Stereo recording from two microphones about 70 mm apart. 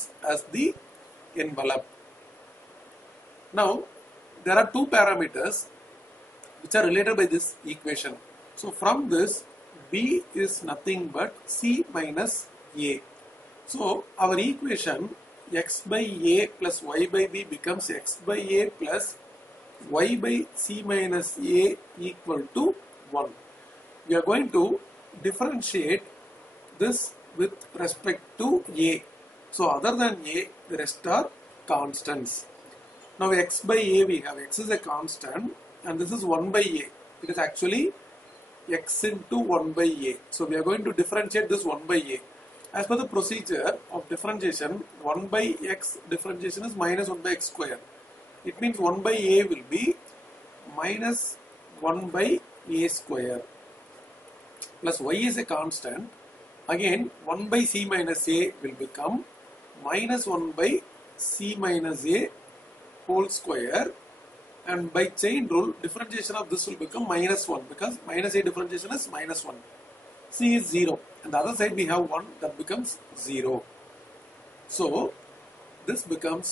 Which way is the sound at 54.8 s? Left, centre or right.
Centre.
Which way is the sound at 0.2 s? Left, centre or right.
Centre.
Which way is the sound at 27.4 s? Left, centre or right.
Left.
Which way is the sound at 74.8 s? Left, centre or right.
Centre.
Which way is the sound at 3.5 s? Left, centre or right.
Centre.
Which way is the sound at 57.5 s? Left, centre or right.
Centre.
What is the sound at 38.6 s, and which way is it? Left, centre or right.
Speech, centre.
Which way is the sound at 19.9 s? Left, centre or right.
Centre.